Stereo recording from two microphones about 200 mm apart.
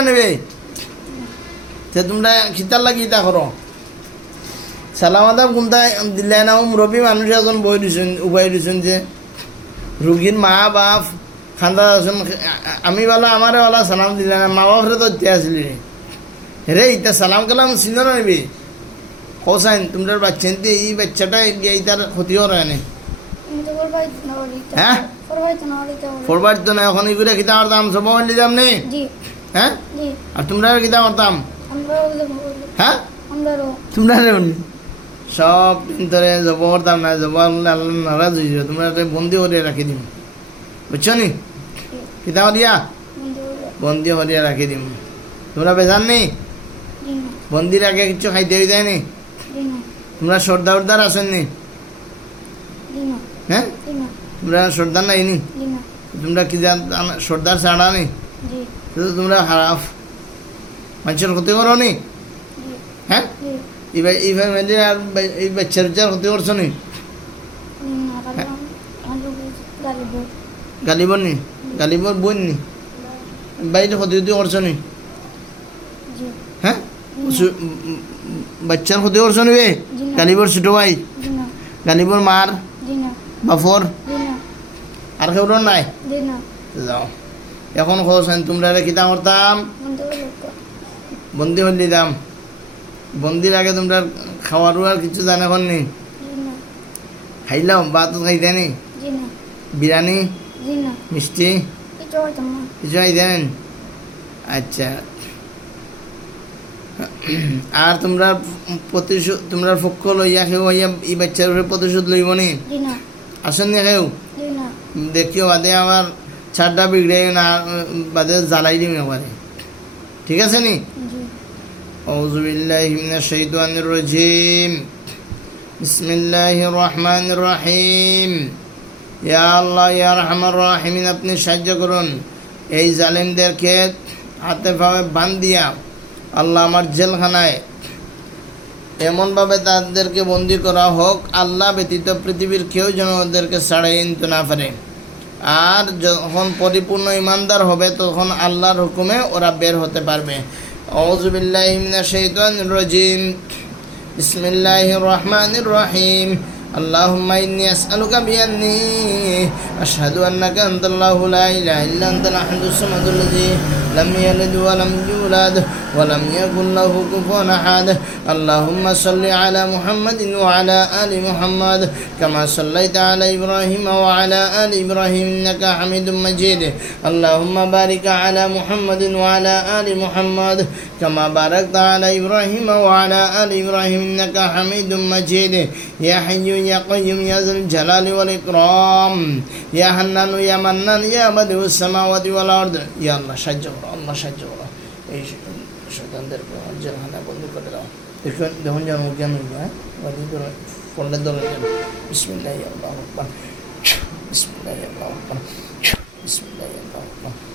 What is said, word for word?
নেবে তে তোমরা খিতার লাগি তা করো সালাম আদাব কোনটা দিলে না মুরব্বী মানুষ এখন বই দিয়েছেন উপায় দিয়েছেন যে রুগীর মা বাপ খান্দা আছেন আমি বলা আমারে বলা সালাম দিলে না মা বাপরে তো ইত্যা আসলি রে ইত্যা সালাম কালাম ছিল না নেবে হোসাইন তোমার বাচ্চা এই বাচ্চাটা এই তার ক্ষতি করে না হ্যাঁ ফরবার তো না এখন এগুলো কিতা করতাম সব হলি দাম নেই হ্যাঁ আর তোমরা কিতা করতাম হ্যাঁ তোমরা সব ধরে জব করতাম না জব আল্লাহ নারাজ হয়েছিল তোমরা বন্দি করে রাখি দিম বুঝছো নি কিতা দিয়া বন্দি করে রাখি দিম তোমরা বেজান নেই বন্দির আগে কিছু খাইতে হয়ে যায় নি তোমরা সর্দার উর্দার আসেন নি হ্যাঁ তোমরা সর্দার নাই নি তোমরা কি জান সর্দার ছাড়া নি তোমরা খারাপ মানুষের ক্ষতি করো নি হ্যাঁ এবার এই ফ্যামিলি আর এই বাচ্চার বাচ্চার ক্ষতি করছো নি গালিবর নি গালিবর বোন নি বাইরে ক্ষতি ক্ষতি করছো নি হ্যাঁ বাচ্চার ক্ষতি করছো নি গালিবর ছোট ভাই গালিবর মার বাফর আর কেউ নাই যাও এখন খোঁজেন তোমরা কিতা করতাম বন্দি হলি দাম বন্দির আগে তোমরা খাওয়ার আর কিছু জানে এখন নি খাইলাম ভাত খাইতে নি বিরিয়ানি মিষ্টি কিছু খাইতেন আচ্ছা আর তোমরা প্রতিশোধ তোমরা পক্ষ লইয়া কেউ হইয়া এই বাচ্চার উপরে প্রতিশোধ লইব নি আসেন নি কেউ দেখিও বাদে আমার ছাড়টা বিগড়ে না বাদে জ্বালাই দিম এবারে ঠিক আছে নি আউযু বিল্লাহি মিনাশ শাইতানির রাজিম বিসমিল্লাহির রহমানির রহিম ইয়া আল্লাহ ইয়া রহমানুর রহিম আপনি সাহায্য করুন এই জালিমদেরকে হাতে পায়ে বাঁধিয়া আল্লাহ আমার জেলখানায় এমনভাবে তাদেরকে বন্দি করা হোক আল্লাহ ব্যতীত পৃথিবীর কেউ যেন ওদেরকে ছাড়াই নিতে না পারে আর যখন পরিপূর্ণ ইমানদার হবে তখন আল্লাহর হুকুমে ওরা বের হতে পারবে আউযু বিল্লাহি মিনাশ শাইতানির রাজিম বিসমিল্লাহির রহমানির রহিম আল্লাহুম্মা ইন্নী আসআলুকা বিআন্নী আশহাদু আন্নাকা আনতাল্লাহু লা ইলাহা ইল্লা আনতাল আহাদুস সামাদুল্লাযী লাম ইয়ালিদ ওয়া লাম ইউলাদ ওয়া লাম ইয়াকুল লাহু কুফুওয়ান আহাদ আল্লাহুম্মা সাল্লি আলা মুহাম্মাদিন ওয়া আলা আলি মুহাম্মাদ কামা সাল্লাইতা আলা ইব্রাহিম ওয়া আলা আলি ইব্রাহিম ইন্নাকা হামিদুম মাজিদ আল্লাহুম্মা বারিক আলা মুহাম্মাদিন ওয়া আলা আলি মুহাম্মাদ কামা বারাকতা আলা ইব্রাহিম ওয়া আলা আলি ইব্রাহিম ইন্নাকা হামিদুম মাজিদ ইয়া হাইয়্যু ইয়া কাইয়্যুম ইয়া যাল জালালি ওয়াল ইকরাম ইয়া হান্নান ইয়া মান্নান ইয়া বাদিউস সামাওয়াতি ওয়াল আরদ ইয়া আল্লাহ সাহায্য করো আল্লাহ সাহায্য করো এই শয়তানদেরকে জেলখানা বন্দি করে দাও দেখুন দেখুন যেন জ্ঞান হইবে হ্যাঁ বাদি ধরে ফোনটা ধরে বিসমিল্লাহি আল্লাহু আকবার বিসমিল্লাহি আল্লাহু আকবার বিসমিল্লাহি আল্লাহু আকবার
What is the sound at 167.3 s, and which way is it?
Speech, 10° left (ahead or behind).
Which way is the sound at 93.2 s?
10° left (ahead or behind).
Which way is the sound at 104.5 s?
10° left (ahead or behind).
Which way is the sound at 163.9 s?
5° left (ahead or behind).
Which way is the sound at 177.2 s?
5° left (ahead or behind).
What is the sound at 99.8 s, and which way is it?
A man's voice, 10° left (ahead or behind).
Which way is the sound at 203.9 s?
40° left (ahead or behind).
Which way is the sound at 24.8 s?
10° left (ahead or behind).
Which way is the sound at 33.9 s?
15° left (ahead or behind).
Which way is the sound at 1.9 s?
5° left (ahead or behind).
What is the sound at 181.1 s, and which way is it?
Speech, 10° left (ahead or behind).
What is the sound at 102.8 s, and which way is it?
A man's voice, 10° left (ahead or behind).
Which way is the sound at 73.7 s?
Centre (ahead or behind).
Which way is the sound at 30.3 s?
10° left (ahead or behind).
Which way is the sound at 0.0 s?
10° left (ahead or behind).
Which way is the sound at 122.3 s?
10° left (ahead or behind).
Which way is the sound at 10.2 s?
10° left (ahead or behind).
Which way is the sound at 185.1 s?
10° left (ahead or behind).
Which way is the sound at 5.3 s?
15° left (ahead or behind).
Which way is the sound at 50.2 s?
10° left (ahead or behind).